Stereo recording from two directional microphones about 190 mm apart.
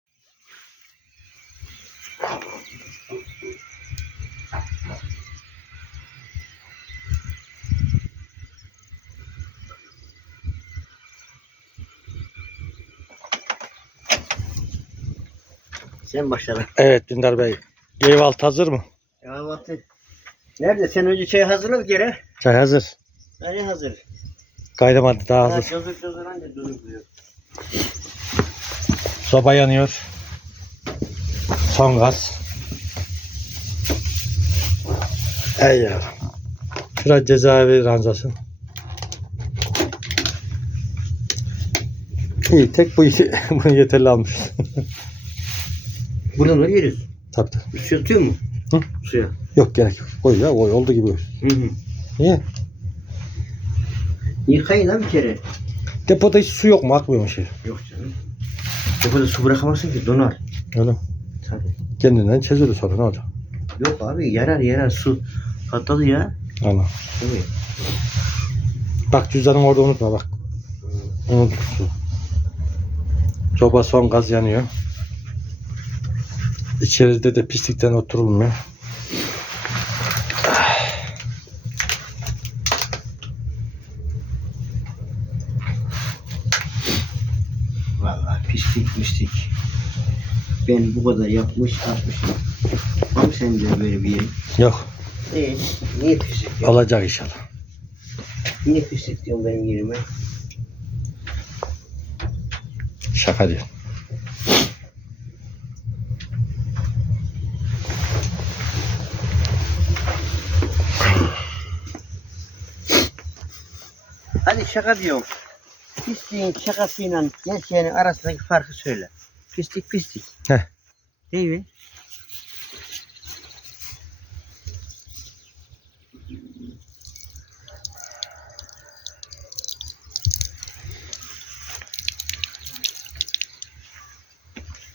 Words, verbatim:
Sen başladın. Evet Dündar Bey. Kahvaltı hazır mı? Kahvaltı. Nerede? Sen önce çay hazırla bir kere. Çay hazır. Yani hazır. Kaynamadı daha hazır. Çocuk çocuk anca çocuk diyor. Soba yanıyor. Son gaz. Ey ya. Şurada cezaevi ranzası. İyi tek bu bunu yeterli almış. Buradan öyle yeriz. Tabii tabii. Su atıyor mu? Hı? Suya. Yok gerek yok. Koy ya koy oldu gibi. Hı hı. Niye? Yıkayın lan bir kere. Depoda hiç su yok mu? Akmıyor mu şey? Yok canım. Depoda su bırakamazsın ki donar. Öyle mi? Tabii. Kendinden çözülür sonra ne olacak? Yok abi yarar yarar su. Patladı ya. Allah. Tabii. Bak cüzdanını orada unutma bak. Hı. Unut su. Soba son gaz yanıyor. İçeride de pislikten oturulmuyor. Vallahi pislik pislik. Ben bu kadar yapmış atmışım. Ama sen de böyle bir yerin. Yok. Eee niye pislik diyorsun? Olacak inşallah. Niye pislik diyorsun benim yerime? Şaka diyor. Hadi şaka diyorum. Pisliğin şakasıyla gerçeğinin arasındaki farkı söyle. Pislik pislik. Heh. Değil mi?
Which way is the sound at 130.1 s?
50° left (ahead or behind).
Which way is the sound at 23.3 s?
25° right (ahead or behind).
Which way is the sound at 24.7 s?
15° left (ahead or behind).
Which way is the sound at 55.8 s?
15° left (ahead or behind).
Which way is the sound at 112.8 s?
15° left (ahead or behind).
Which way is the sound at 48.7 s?
20° left (ahead or behind).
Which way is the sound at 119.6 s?
15° left (ahead or behind).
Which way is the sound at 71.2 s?
20° left (ahead or behind).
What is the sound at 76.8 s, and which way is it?
Speech, 10° left (ahead or behind).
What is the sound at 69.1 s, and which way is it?
Speech, 10° left (ahead or behind).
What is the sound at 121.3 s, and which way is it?
Speech, 20° right (ahead or behind).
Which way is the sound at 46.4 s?
50° left (ahead or behind).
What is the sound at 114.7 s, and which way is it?
Speech, 10° left (ahead or behind).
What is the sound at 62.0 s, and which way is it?
Speech, 10° left (ahead or behind).